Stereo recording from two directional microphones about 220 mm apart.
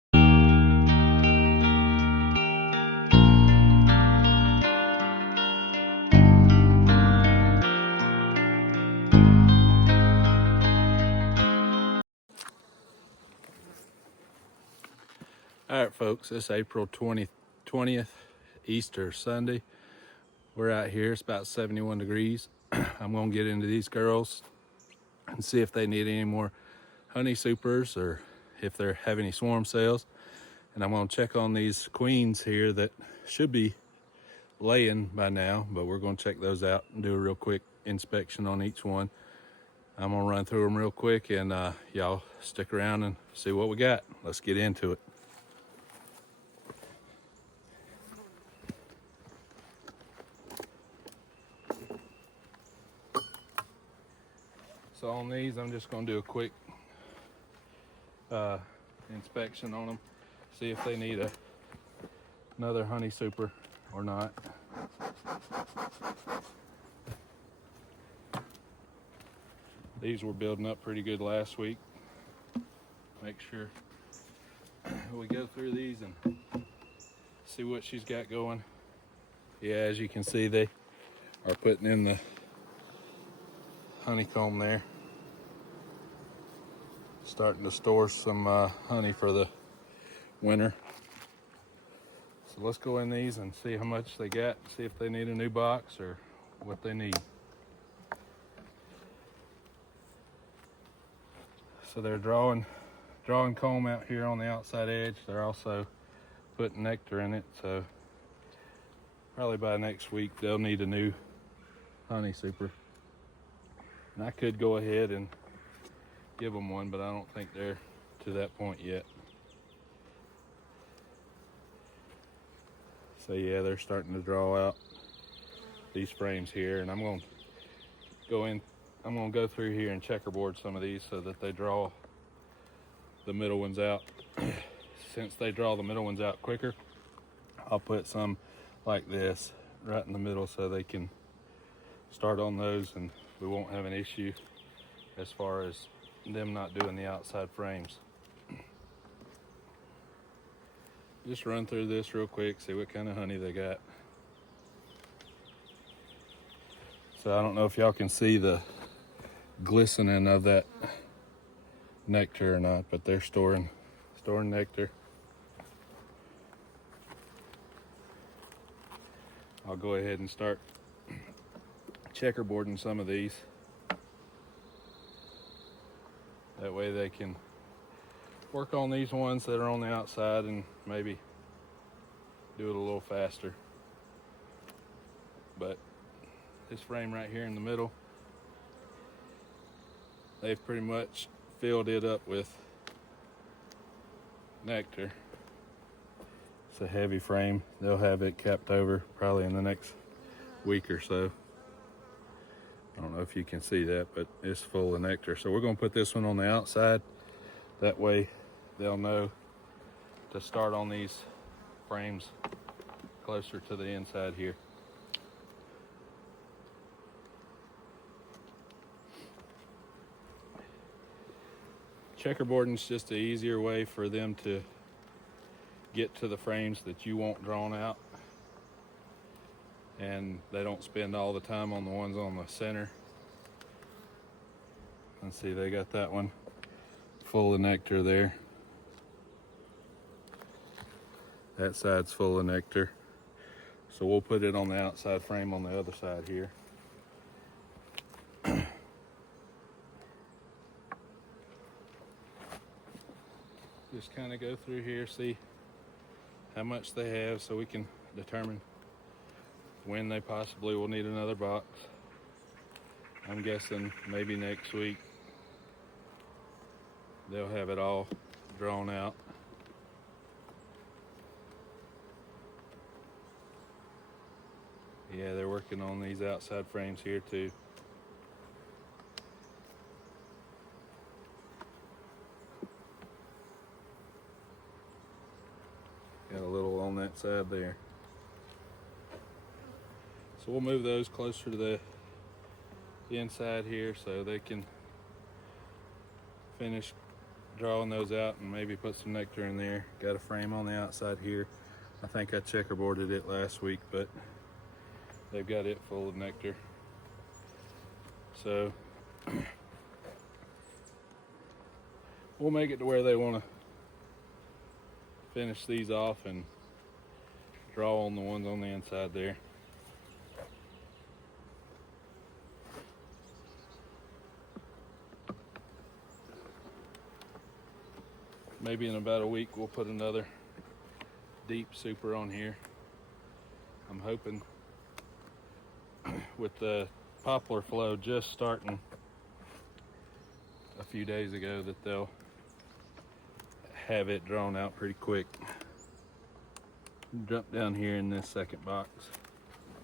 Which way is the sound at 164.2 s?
15° left (ahead or behind).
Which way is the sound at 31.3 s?
30° left (ahead or behind).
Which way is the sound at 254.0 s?
Centre (ahead or behind).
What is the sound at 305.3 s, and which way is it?
Speech, centre (ahead or behind).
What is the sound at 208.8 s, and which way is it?
Speech, 15° left (ahead or behind).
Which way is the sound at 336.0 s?
Centre (ahead or behind).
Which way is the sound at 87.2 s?
15° left (ahead or behind).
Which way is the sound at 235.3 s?
10° left (ahead or behind).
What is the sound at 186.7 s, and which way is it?
Speech, centre (ahead or behind).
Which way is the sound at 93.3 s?
10° left (ahead or behind).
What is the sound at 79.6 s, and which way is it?
Speech, centre (ahead or behind).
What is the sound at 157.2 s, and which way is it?
Speech, 10° left (ahead or behind).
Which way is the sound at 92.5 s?
15° left (ahead or behind).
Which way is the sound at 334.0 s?
Centre (ahead or behind).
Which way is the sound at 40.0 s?
15° left (ahead or behind).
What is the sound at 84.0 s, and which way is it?
Speech, 20° left (ahead or behind).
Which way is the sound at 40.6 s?
15° left (ahead or behind).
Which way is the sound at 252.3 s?
10° left (ahead or behind).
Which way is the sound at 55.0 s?
5° right (ahead or behind).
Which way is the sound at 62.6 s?
10° right (ahead or behind).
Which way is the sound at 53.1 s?
15° right (ahead or behind).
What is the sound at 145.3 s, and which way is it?
Speech, 5° left (ahead or behind).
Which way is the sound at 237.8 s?
25° left (ahead or behind).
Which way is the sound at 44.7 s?
15° left (ahead or behind).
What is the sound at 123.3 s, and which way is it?
Speech, 10° left (ahead or behind).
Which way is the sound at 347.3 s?
Centre (ahead or behind).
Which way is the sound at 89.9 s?
45° left (ahead or behind).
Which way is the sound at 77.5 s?
Centre (ahead or behind).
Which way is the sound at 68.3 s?
5° right (ahead or behind).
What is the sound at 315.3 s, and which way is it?
Speech, centre (ahead or behind).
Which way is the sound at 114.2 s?
Centre (ahead or behind).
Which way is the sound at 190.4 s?
Centre (ahead or behind).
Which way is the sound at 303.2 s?
15° left (ahead or behind).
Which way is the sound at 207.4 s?
15° left (ahead or behind).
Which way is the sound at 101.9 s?
10° left (ahead or behind).